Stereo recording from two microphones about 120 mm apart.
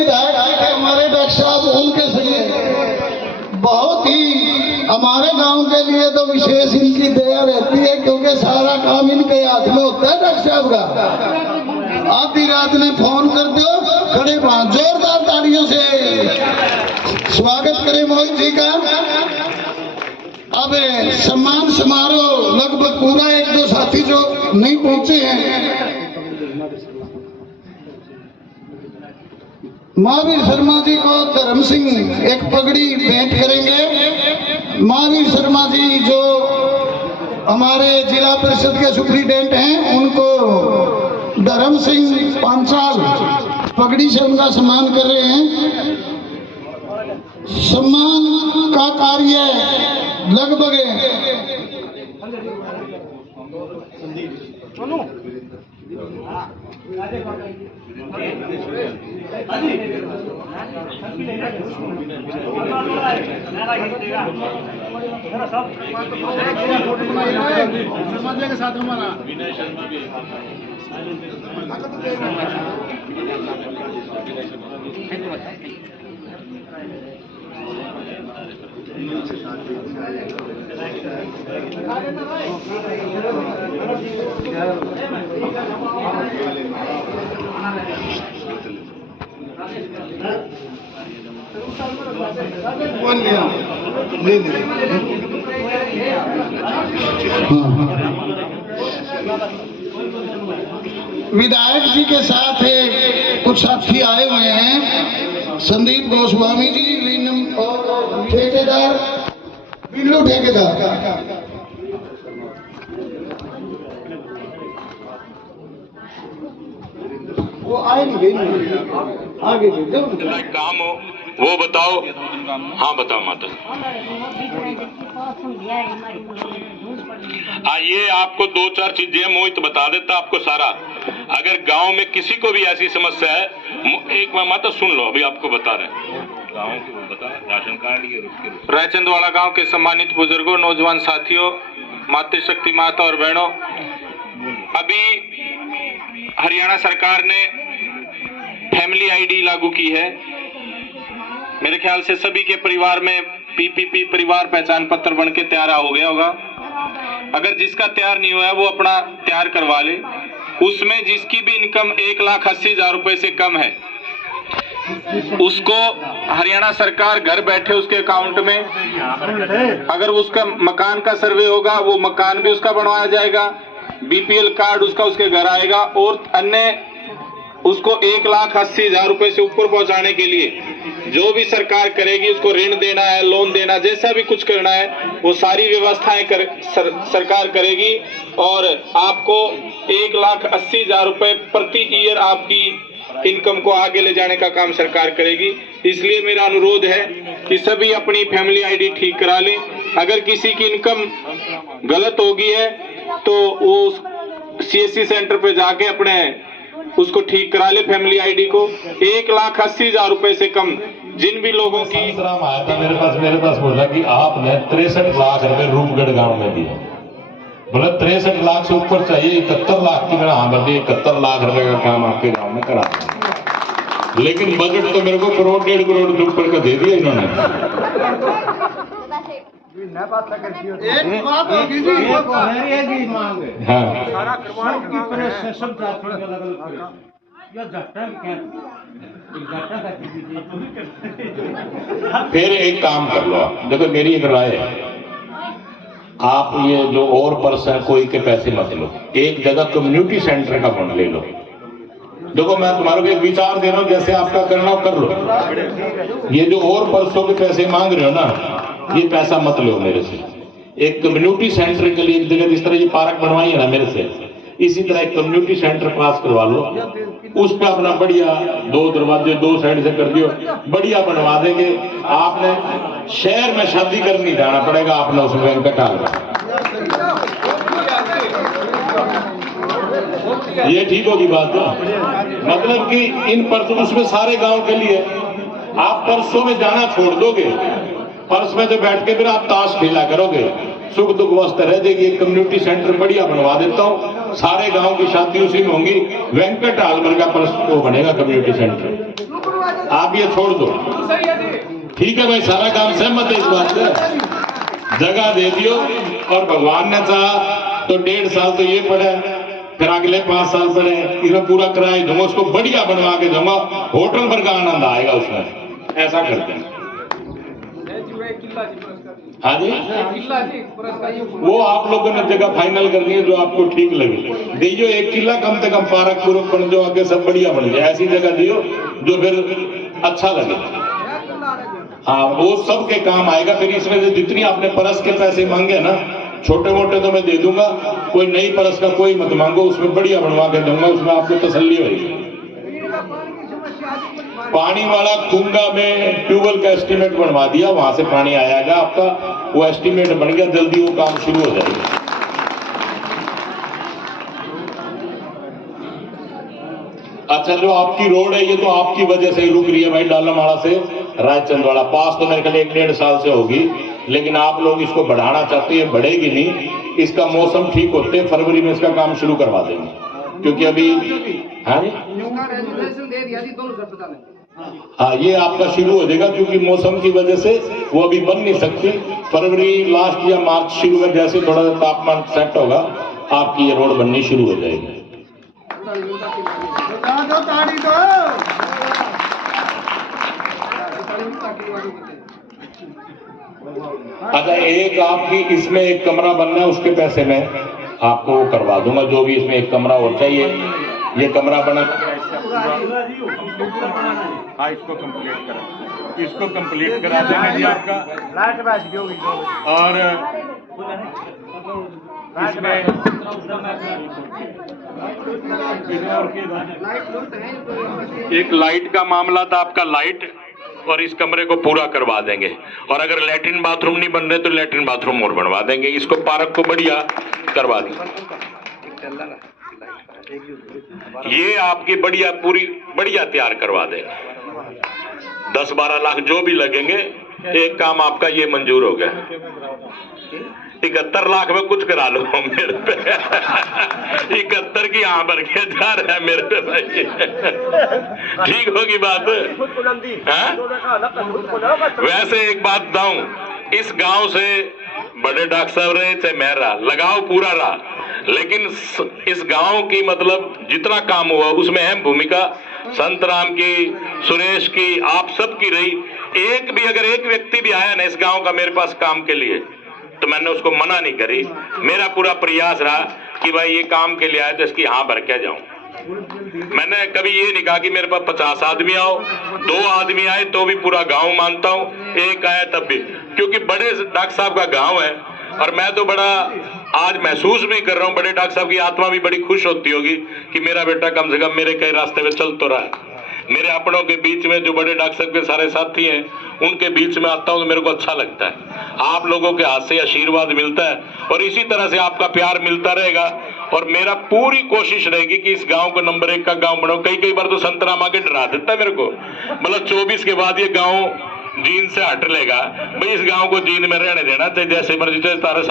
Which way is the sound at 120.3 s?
45° right (ahead or behind).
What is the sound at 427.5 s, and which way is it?
A man's voice, 10° left (ahead or behind).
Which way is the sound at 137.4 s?
60° right (ahead or behind).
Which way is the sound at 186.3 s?
90° right.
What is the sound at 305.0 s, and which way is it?
A man's voice, centre (ahead or behind).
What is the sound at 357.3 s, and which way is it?
A man's voice, 5° right (ahead or behind).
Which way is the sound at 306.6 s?
5° right (ahead or behind).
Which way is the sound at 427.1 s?
30° left (ahead or behind).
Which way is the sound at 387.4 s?
20° right (ahead or behind).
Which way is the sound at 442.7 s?
Centre (ahead or behind).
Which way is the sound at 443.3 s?
15° left (ahead or behind).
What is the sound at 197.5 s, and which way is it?
A man's voice, 50° right (ahead or behind).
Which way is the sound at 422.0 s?
10° left (ahead or behind).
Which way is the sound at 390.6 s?
Centre (ahead or behind).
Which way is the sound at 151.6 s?
90° right.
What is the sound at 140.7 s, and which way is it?
A man's voice, 50° right (ahead or behind).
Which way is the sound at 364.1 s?
5° right (ahead or behind).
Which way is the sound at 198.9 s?
10° right (ahead or behind).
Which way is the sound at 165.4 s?
50° right (ahead or behind).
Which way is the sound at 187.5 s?
90° right.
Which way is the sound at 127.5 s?
80° right.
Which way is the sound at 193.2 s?
90° right.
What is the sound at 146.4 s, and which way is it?
A man's voice, 90° right.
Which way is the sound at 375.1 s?
5° right (ahead or behind).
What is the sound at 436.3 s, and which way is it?
A man's voice, 20° left (ahead or behind).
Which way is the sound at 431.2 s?
15° left (ahead or behind).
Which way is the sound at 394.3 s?
10° right (ahead or behind).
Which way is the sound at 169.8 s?
35° right (ahead or behind).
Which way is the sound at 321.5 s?
Centre (ahead or behind).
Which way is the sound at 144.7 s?
75° right (ahead or behind).